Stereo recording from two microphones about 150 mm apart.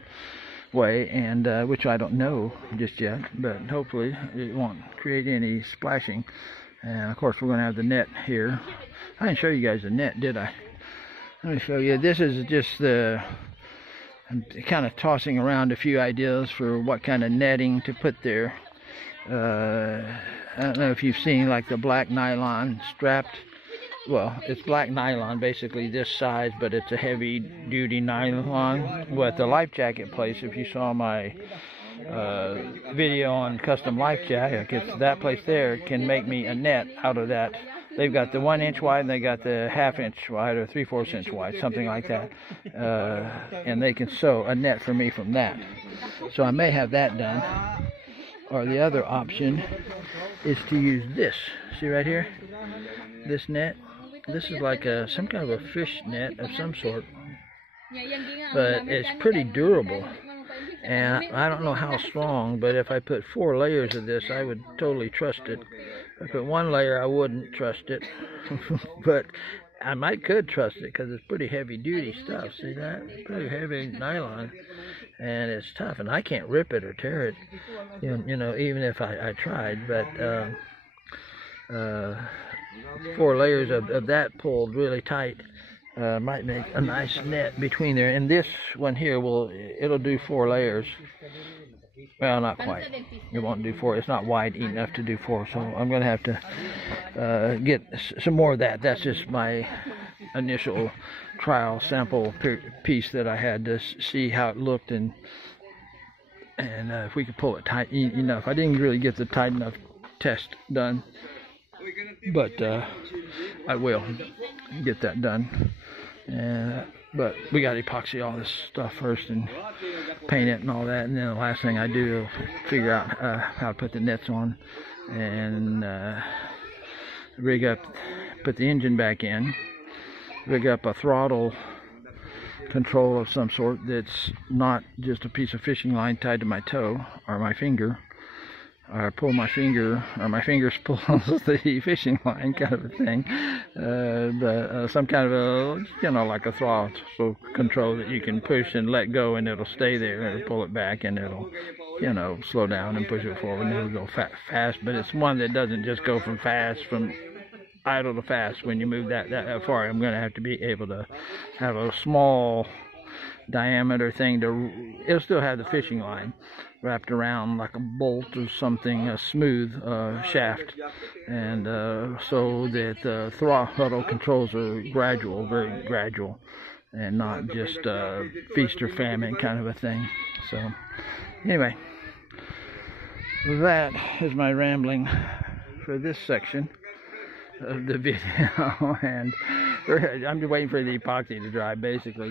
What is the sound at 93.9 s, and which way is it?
A man's voice, 15° right (ahead or behind).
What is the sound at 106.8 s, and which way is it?
Speech, 10° right (ahead or behind).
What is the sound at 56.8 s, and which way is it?
Speech, 25° left (ahead or behind).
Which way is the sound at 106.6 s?
10° right (ahead or behind).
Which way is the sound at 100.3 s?
5° right (ahead or behind).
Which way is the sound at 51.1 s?
10° right (ahead or behind).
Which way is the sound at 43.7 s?
15° right (ahead or behind).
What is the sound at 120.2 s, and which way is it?
Speech, 10° right (ahead or behind).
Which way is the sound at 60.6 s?
15° right (ahead or behind).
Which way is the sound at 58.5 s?
10° right (ahead or behind).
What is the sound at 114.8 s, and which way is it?
Speech, 20° right (ahead or behind).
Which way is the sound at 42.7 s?
15° right (ahead or behind).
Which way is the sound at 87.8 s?
30° right (ahead or behind).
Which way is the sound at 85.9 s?
25° right (ahead or behind).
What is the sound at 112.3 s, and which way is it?
Speech, 40° right (ahead or behind).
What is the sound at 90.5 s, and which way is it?
Speech, 10° right (ahead or behind).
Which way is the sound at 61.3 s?
10° right (ahead or behind).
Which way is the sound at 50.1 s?
30° right (ahead or behind).